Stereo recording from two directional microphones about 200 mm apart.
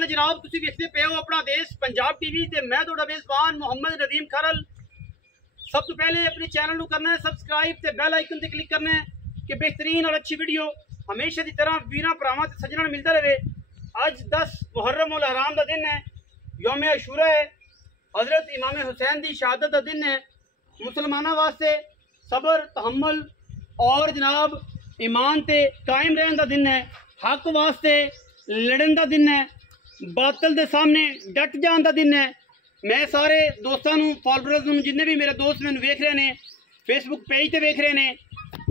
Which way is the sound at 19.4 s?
15° left (ahead or behind).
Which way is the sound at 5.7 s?
10° left (ahead or behind).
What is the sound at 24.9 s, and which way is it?
A man's voice, 30° left (ahead or behind).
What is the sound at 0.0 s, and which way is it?
A man's voice, 10° left (ahead or behind).